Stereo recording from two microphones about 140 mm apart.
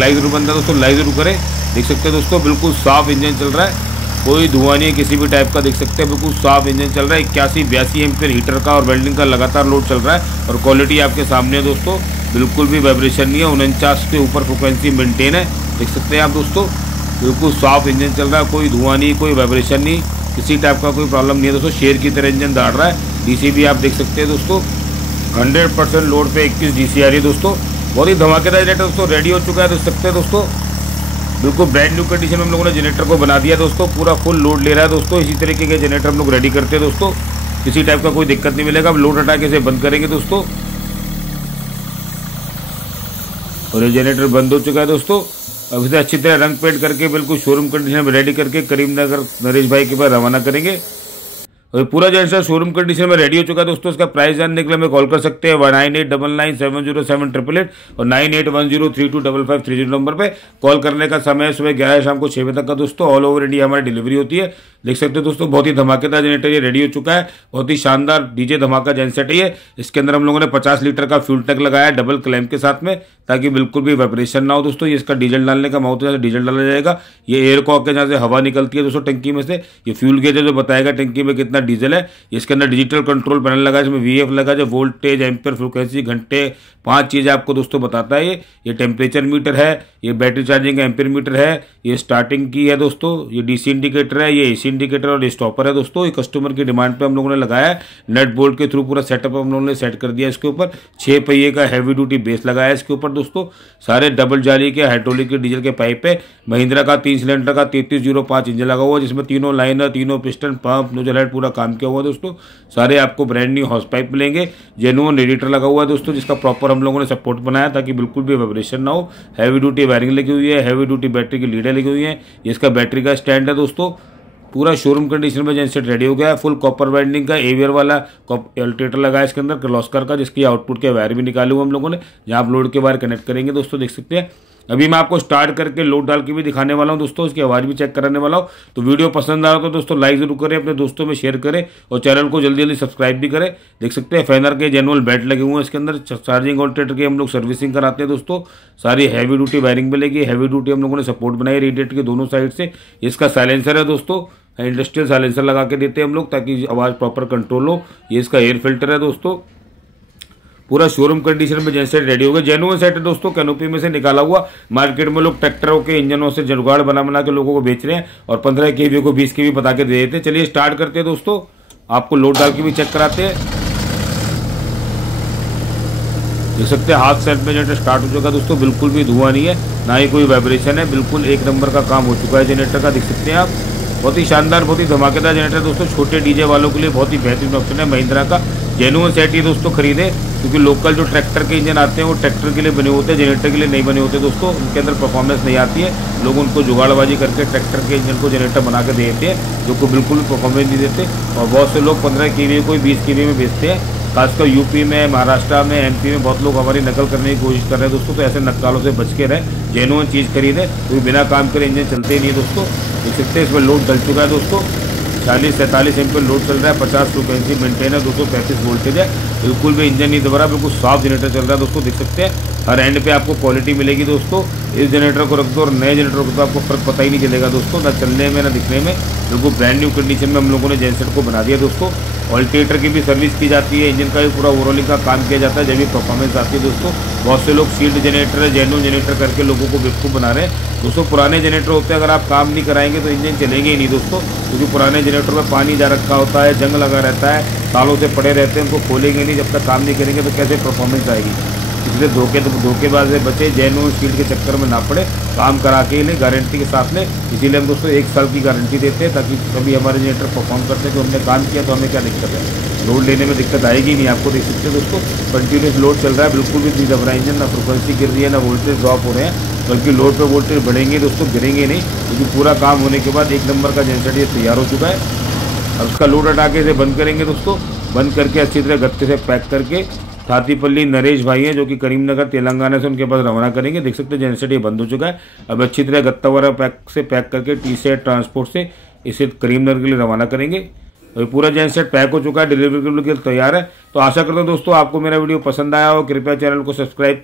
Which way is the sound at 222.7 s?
10° right (ahead or behind).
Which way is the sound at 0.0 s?
5° right (ahead or behind).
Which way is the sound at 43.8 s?
10° right (ahead or behind).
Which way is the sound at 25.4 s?
20° right (ahead or behind).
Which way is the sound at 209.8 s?
15° right (ahead or behind).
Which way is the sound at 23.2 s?
Centre (ahead or behind).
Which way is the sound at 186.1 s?
5° right (ahead or behind).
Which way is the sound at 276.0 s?
20° right (ahead or behind).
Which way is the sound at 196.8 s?
10° right (ahead or behind).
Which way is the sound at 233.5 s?
15° right (ahead or behind).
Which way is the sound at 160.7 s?
20° right (ahead or behind).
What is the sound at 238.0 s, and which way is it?
Speech, 15° right (ahead or behind).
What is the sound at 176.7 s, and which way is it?
Speech, 10° right (ahead or behind).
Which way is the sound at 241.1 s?
20° right (ahead or behind).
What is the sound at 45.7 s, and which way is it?
A man's voice, 10° right (ahead or behind).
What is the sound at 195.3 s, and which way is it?
Speech, 10° right (ahead or behind).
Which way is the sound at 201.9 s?
10° right (ahead or behind).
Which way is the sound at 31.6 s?
15° right (ahead or behind).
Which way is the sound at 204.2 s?
10° right (ahead or behind).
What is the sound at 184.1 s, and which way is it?
Speech, 5° right (ahead or behind).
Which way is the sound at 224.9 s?
15° right (ahead or behind).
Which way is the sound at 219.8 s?
10° right (ahead or behind).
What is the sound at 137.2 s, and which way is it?
Speech, 5° right (ahead or behind).